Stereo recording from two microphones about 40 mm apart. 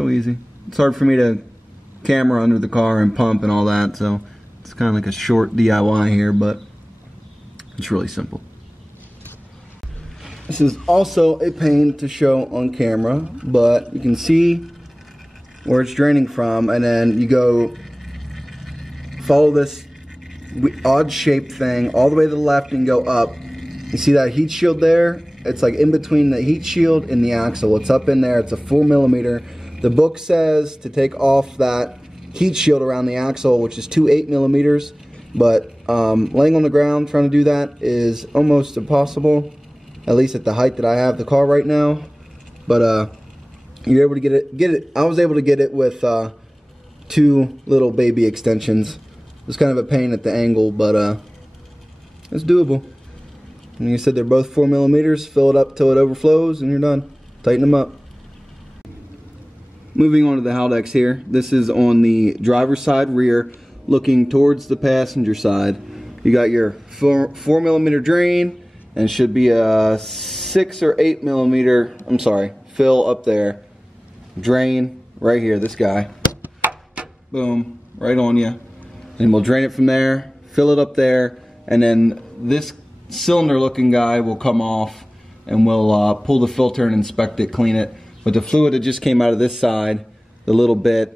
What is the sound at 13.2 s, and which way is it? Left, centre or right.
Speech, right.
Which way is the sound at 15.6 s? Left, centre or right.
Centre.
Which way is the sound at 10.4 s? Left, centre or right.
Centre.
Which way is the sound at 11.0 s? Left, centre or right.
Centre.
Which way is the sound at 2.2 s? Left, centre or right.
Centre.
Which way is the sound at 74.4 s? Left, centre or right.
Centre.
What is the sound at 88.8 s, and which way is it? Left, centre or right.
A man's voice, centre.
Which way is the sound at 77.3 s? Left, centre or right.
Left.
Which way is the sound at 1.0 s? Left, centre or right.
Centre.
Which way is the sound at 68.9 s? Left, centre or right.
Centre.